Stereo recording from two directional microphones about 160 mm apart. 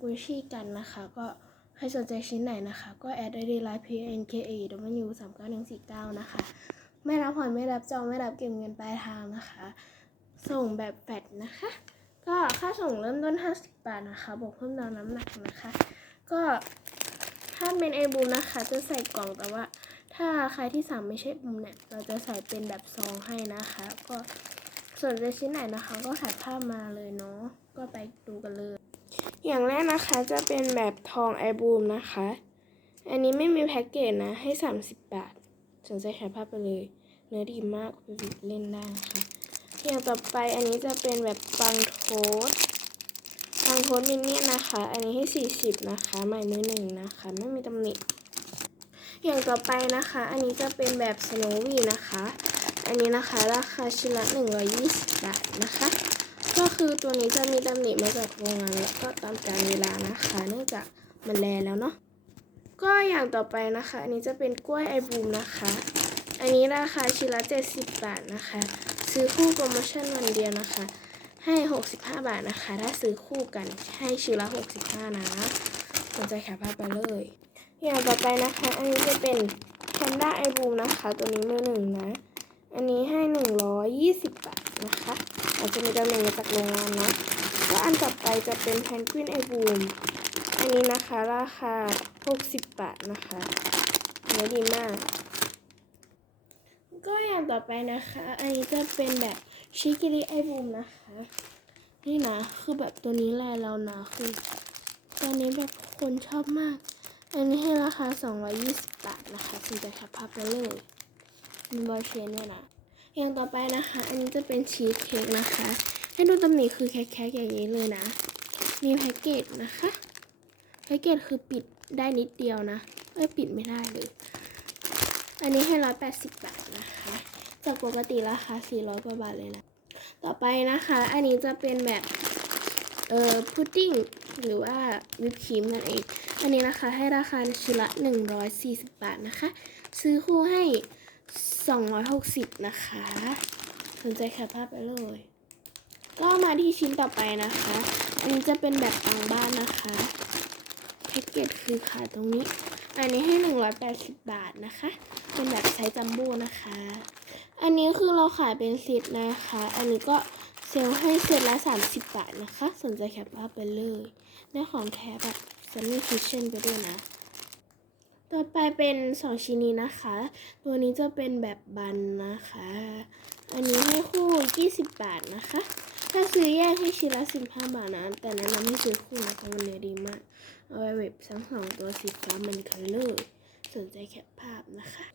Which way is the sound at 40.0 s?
10° right (ahead or behind).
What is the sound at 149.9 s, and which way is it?
Crumpling, 20° right (ahead or behind).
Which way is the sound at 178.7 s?
25° right (ahead or behind).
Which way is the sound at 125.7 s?
60° right (ahead or behind).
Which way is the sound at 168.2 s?
50° right (ahead or behind).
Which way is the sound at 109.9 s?
25° right (ahead or behind).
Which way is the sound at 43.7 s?
25° right (ahead or behind).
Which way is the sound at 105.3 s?
30° right (ahead or behind).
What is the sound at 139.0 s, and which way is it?
A child's voice, 70° right (ahead or behind).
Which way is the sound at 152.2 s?
55° right (ahead or behind).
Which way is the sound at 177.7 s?
45° right (ahead or behind).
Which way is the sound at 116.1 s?
70° right (ahead or behind).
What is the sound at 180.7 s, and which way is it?
Speech, 65° right (ahead or behind).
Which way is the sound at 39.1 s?
55° right (ahead or behind).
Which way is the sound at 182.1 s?
30° right (ahead or behind).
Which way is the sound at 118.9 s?
60° right (ahead or behind).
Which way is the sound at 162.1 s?
45° right (ahead or behind).